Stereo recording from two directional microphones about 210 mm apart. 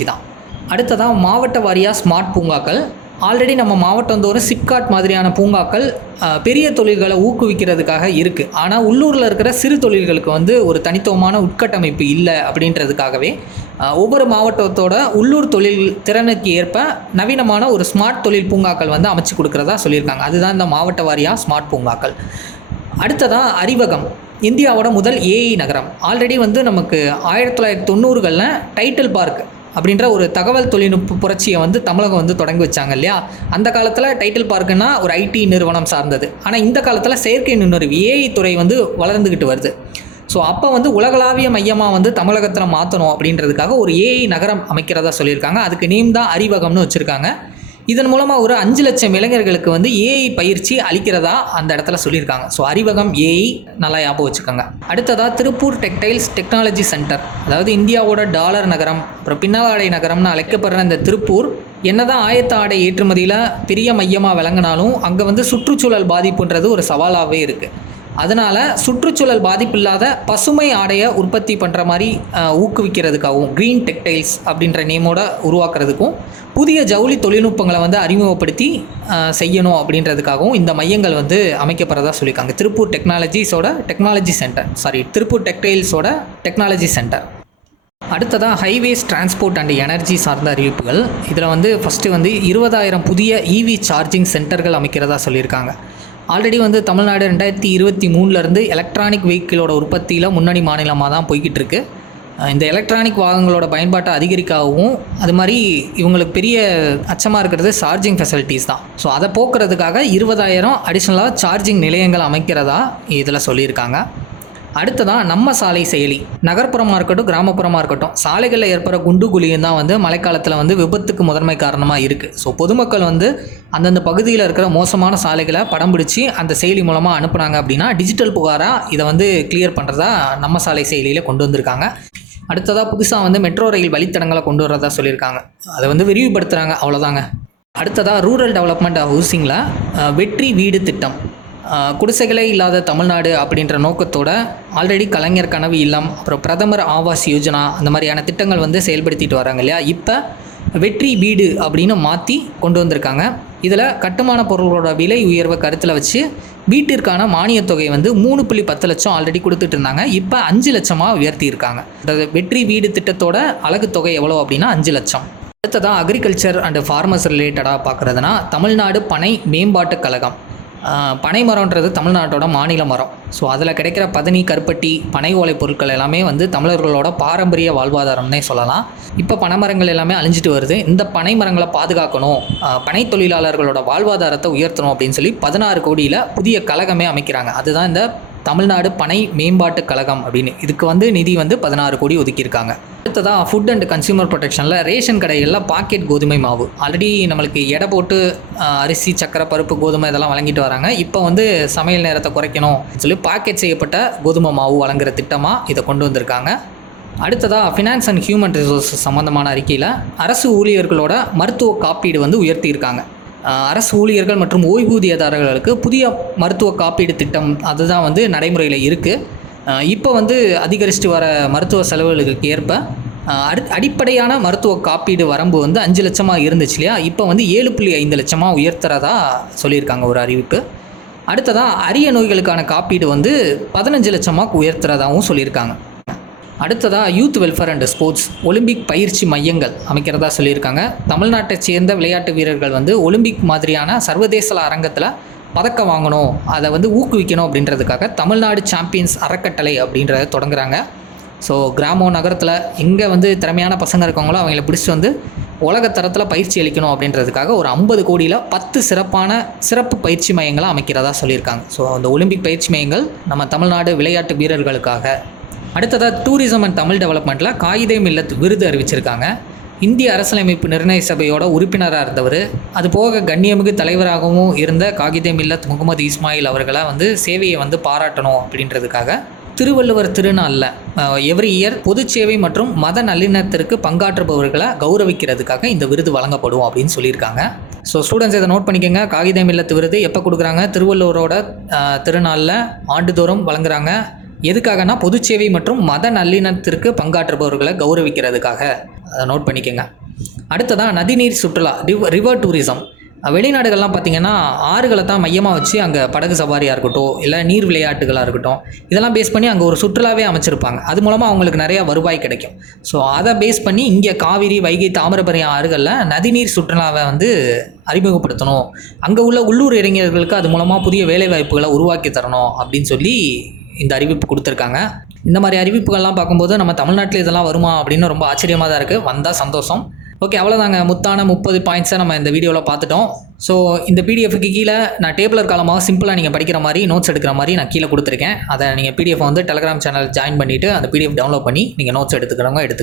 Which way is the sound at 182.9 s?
45° right (ahead or behind).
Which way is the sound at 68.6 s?
45° right (ahead or behind).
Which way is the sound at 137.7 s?
45° right (ahead or behind).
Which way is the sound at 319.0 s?
45° right (ahead or behind).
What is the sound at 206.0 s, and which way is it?
Speech, 45° right (ahead or behind).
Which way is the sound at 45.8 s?
45° right (ahead or behind).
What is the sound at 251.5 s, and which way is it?
Speech, 50° right (ahead or behind).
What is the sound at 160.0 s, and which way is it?
Speech, 45° right (ahead or behind).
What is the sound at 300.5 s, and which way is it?
Speech, 45° right (ahead or behind).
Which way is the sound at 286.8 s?
45° right (ahead or behind).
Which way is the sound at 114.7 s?
50° right (ahead or behind).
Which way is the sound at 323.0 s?
45° right (ahead or behind).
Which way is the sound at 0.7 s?
45° right (ahead or behind).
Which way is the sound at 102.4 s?
50° right (ahead or behind).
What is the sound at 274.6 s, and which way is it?
Speech, 45° right (ahead or behind).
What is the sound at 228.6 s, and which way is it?
Speech, 50° right (ahead or behind).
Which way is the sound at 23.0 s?
45° right (ahead or behind).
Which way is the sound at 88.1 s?
45° right (ahead or behind).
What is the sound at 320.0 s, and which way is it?
Speech, 50° right (ahead or behind).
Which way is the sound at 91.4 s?
50° right (ahead or behind).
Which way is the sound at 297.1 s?
45° right (ahead or behind).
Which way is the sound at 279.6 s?
45° right (ahead or behind).